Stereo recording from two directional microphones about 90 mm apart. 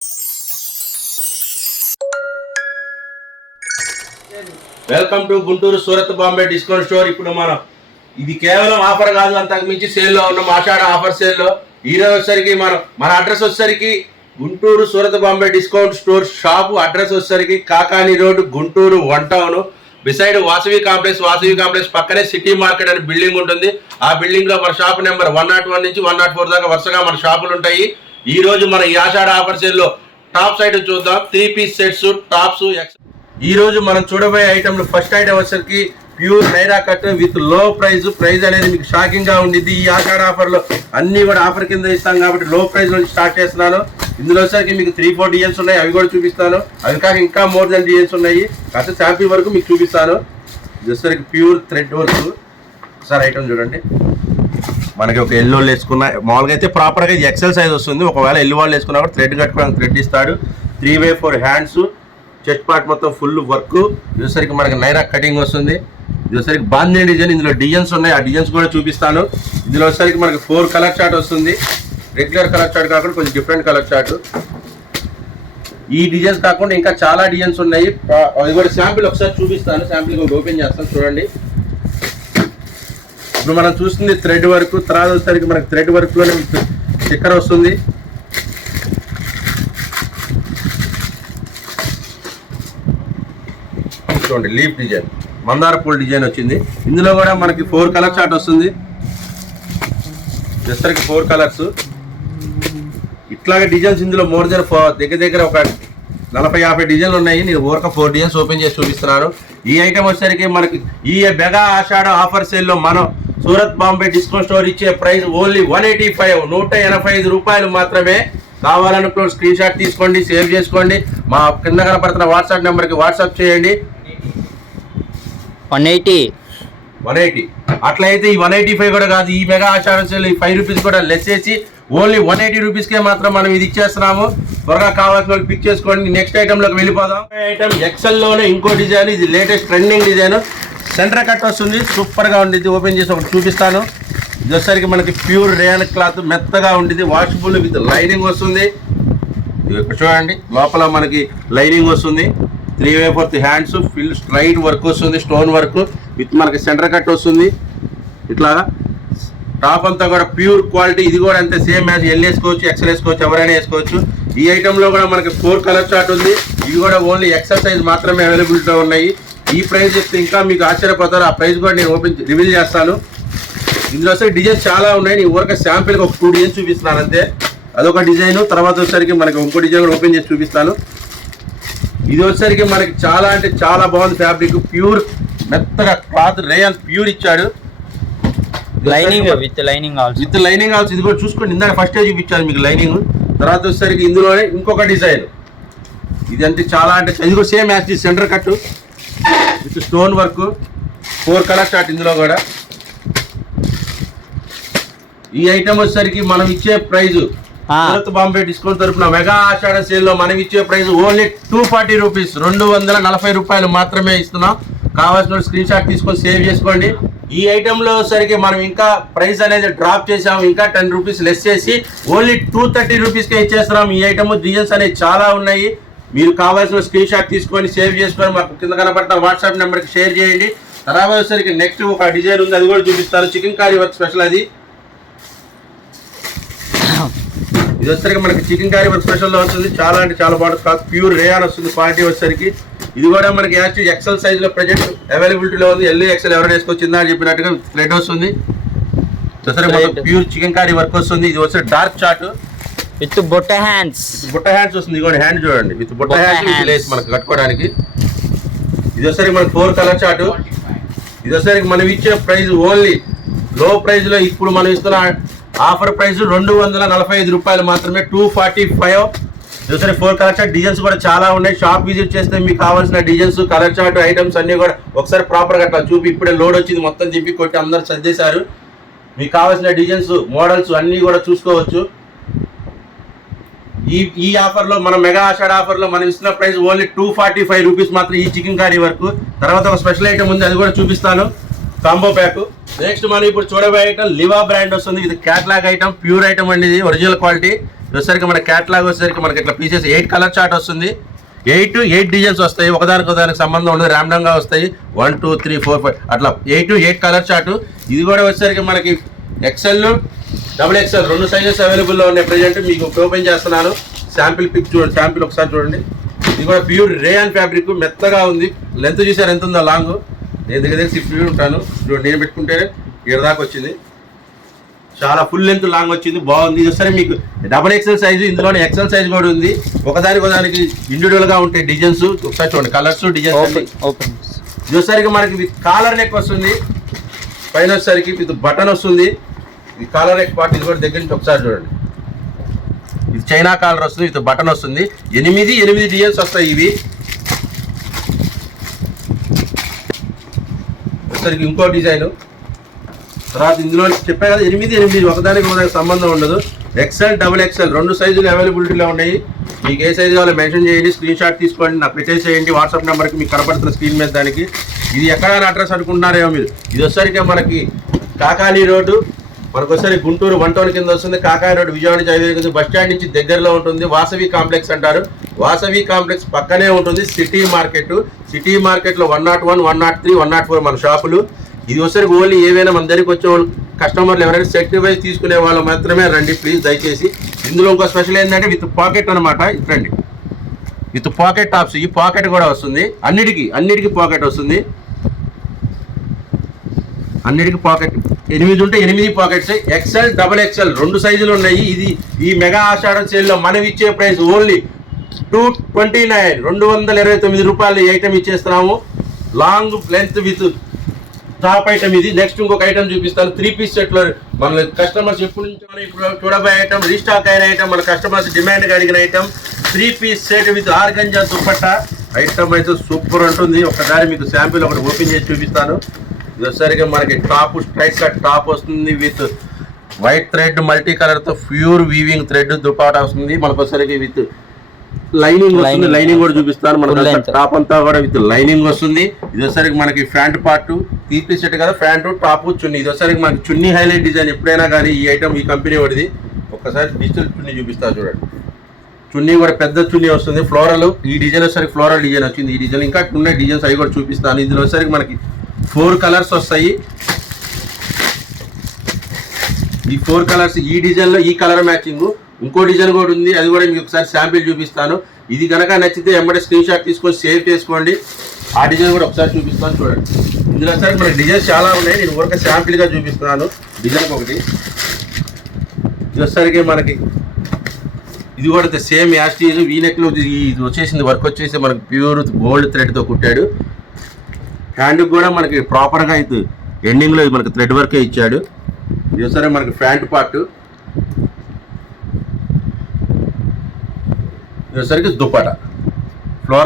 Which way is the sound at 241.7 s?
20° right (ahead or behind).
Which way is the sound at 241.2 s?
35° right (ahead or behind).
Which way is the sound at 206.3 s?
45° right (ahead or behind).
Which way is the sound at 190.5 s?
15° right (ahead or behind).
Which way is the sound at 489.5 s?
30° right (ahead or behind).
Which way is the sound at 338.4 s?
30° right (ahead or behind).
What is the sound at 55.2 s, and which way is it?
Speech, 35° right (ahead or behind).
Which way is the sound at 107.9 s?
55° left (ahead or behind).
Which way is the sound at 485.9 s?
30° right (ahead or behind).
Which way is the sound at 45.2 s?
15° right (ahead or behind).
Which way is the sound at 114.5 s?
25° right (ahead or behind).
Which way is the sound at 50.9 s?
20° right (ahead or behind).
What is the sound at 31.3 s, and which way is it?
Speech, 35° right (ahead or behind).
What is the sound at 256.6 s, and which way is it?
A man's voice, 80° right.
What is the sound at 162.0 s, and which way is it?
A man's voice, 25° right (ahead or behind).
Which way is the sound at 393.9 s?
40° right (ahead or behind).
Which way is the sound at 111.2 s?
40° right (ahead or behind).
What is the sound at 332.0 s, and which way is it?
Speech, 35° right (ahead or behind).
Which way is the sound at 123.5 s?
25° right (ahead or behind).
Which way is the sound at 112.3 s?
35° right (ahead or behind).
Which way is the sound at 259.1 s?
10° right (ahead or behind).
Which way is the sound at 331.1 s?
50° right (ahead or behind).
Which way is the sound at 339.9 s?
25° right (ahead or behind).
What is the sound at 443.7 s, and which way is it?
A man's voice, 30° right (ahead or behind).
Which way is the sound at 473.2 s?
10° right (ahead or behind).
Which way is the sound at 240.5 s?
15° right (ahead or behind).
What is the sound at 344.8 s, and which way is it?
A man's voice, 25° right (ahead or behind).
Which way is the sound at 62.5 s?
15° right (ahead or behind).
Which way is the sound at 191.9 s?
60° right (ahead or behind).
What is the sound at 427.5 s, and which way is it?
A man's voice, 25° right (ahead or behind).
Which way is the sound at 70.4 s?
5° right (ahead or behind).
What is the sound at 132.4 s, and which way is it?
A man's voice, 10° right (ahead or behind).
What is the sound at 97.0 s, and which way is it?
A man's voice, 10° right (ahead or behind).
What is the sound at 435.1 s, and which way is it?
A man's voice, 30° right (ahead or behind).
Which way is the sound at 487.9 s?
40° right (ahead or behind).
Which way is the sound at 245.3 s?
10° right (ahead or behind).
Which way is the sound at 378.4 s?
35° right (ahead or behind).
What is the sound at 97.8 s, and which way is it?
A man's voice, 25° right (ahead or behind).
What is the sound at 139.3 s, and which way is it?
A man's voice, 25° right (ahead or behind).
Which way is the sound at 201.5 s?
5° right (ahead or behind).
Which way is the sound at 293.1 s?
55° right (ahead or behind).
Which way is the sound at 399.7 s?
15° right (ahead or behind).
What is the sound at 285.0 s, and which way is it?
A man's voice, 5° right (ahead or behind).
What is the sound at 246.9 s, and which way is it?
A man's voice, 50° right (ahead or behind).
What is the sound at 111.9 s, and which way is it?
A man's voice, 25° right (ahead or behind).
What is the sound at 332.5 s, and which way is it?
Speech, 60° right (ahead or behind).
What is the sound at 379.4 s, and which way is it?
A man's voice, 25° right (ahead or behind).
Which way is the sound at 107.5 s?
30° left (ahead or behind).